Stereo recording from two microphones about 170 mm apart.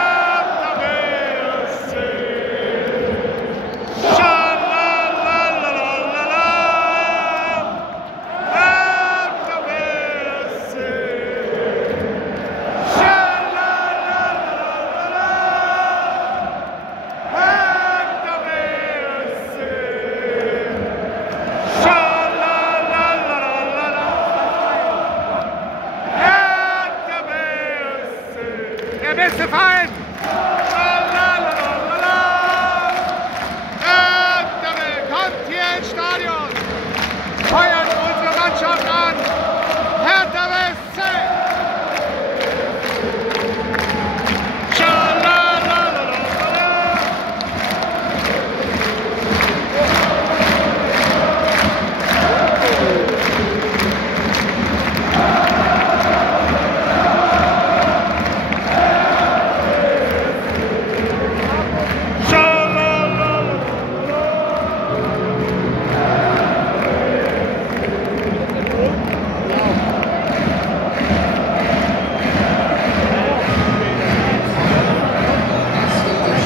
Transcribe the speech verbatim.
Der beste Verein! Kommt hier ins Stadion! Feuert unsere Mannschaft an! Hertha B S C!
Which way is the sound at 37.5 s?
10° left (ahead or behind).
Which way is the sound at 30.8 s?
5° left (ahead or behind).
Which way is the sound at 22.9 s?
5° left (ahead or behind).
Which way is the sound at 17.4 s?
20° right (ahead or behind).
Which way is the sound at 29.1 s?
10° left (ahead or behind).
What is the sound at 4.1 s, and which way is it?
Chant, centre (ahead or behind).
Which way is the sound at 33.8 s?
Centre (ahead or behind).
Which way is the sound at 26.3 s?
10° left (ahead or behind).